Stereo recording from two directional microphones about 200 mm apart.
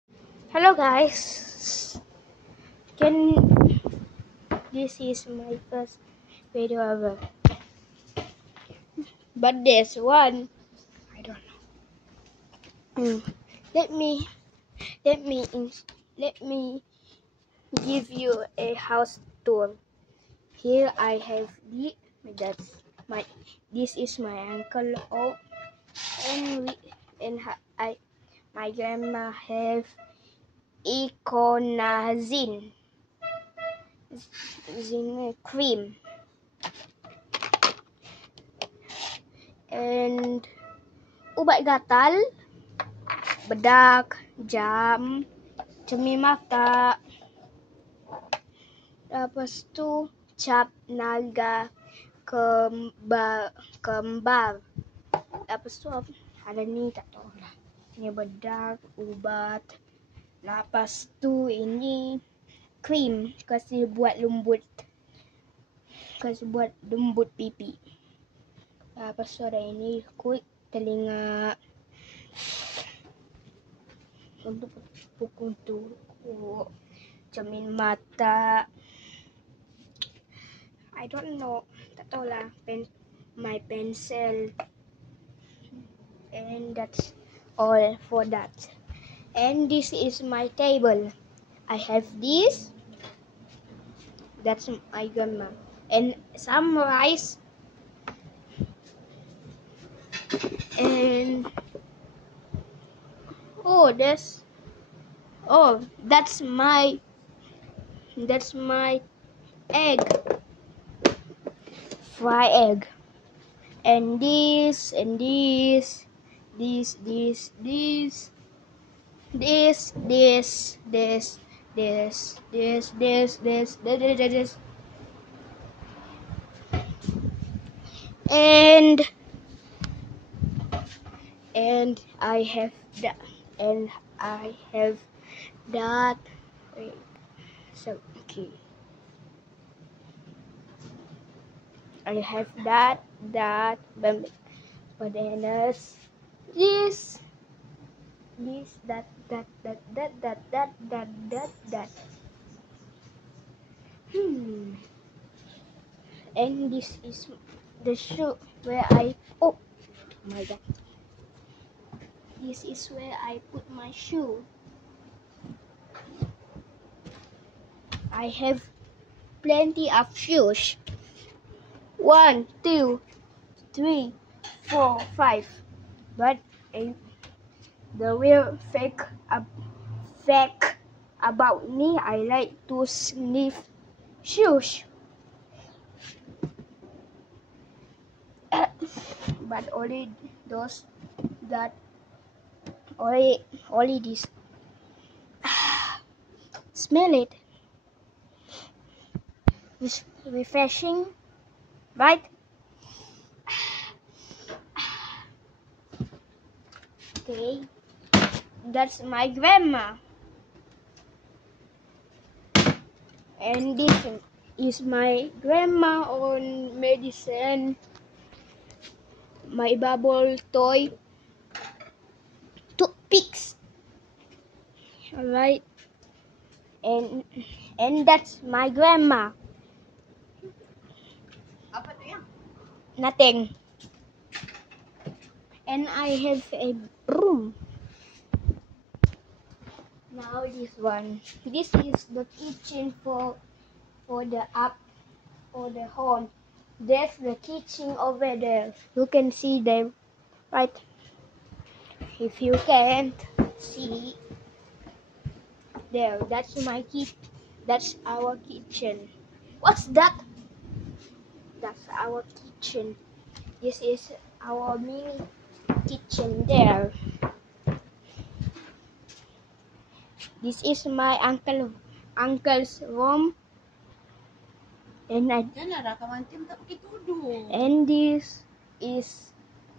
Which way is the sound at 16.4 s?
10° left (ahead or behind).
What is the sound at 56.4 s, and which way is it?
A woman's voice, 35° right (ahead or behind).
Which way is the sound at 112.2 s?
10° left (ahead or behind).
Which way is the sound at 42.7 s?
45° left (ahead or behind).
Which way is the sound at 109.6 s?
35° left (ahead or behind).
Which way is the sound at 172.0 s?
35° right (ahead or behind).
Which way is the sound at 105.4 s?
50° left (ahead or behind).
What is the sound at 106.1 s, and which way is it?
A woman's voice, 35° left (ahead or behind).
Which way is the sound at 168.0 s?
30° right (ahead or behind).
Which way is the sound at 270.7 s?
20° right (ahead or behind).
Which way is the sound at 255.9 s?
25° right (ahead or behind).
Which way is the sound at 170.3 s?
55° right (ahead or behind).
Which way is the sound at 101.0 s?
55° left (ahead or behind).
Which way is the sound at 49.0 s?
20° left (ahead or behind).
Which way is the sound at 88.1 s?
40° left (ahead or behind).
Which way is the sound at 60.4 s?
45° right (ahead or behind).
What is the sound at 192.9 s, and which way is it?
A woman's voice, 15° right (ahead or behind).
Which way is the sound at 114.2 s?
20° left (ahead or behind).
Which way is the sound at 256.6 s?
20° right (ahead or behind).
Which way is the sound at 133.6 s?
20° left (ahead or behind).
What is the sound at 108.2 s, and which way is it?
A woman's voice, 30° left (ahead or behind).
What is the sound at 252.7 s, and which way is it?
Speech, 20° right (ahead or behind).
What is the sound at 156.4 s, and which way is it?
A woman's voice, 30° right (ahead or behind).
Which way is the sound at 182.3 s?
5° left (ahead or behind).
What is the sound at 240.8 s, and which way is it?
Speech, 30° right (ahead or behind).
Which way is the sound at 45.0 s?
30° left (ahead or behind).